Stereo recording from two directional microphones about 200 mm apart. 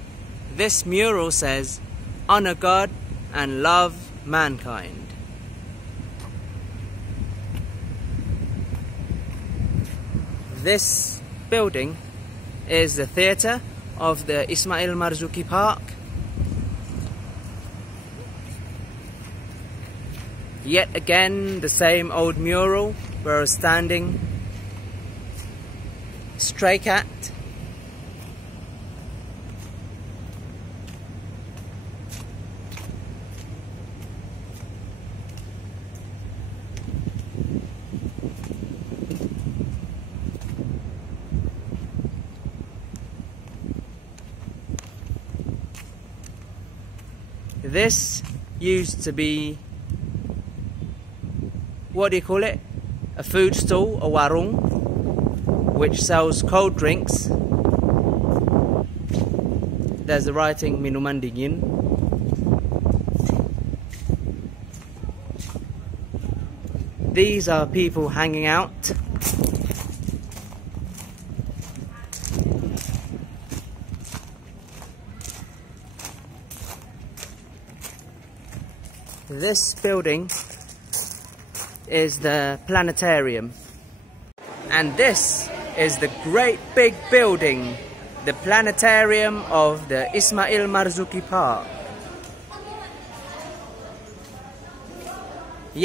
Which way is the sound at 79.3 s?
15° left (ahead or behind).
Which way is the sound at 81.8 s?
10° left (ahead or behind).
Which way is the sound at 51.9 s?
Centre (ahead or behind).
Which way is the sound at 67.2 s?
5° left (ahead or behind).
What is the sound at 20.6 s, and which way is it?
Speech, 10° left (ahead or behind).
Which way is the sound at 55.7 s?
Centre (ahead or behind).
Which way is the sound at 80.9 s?
15° right (ahead or behind).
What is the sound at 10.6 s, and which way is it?
Speech, 15° left (ahead or behind).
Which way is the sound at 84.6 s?
10° left (ahead or behind).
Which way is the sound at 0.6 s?
5° right (ahead or behind).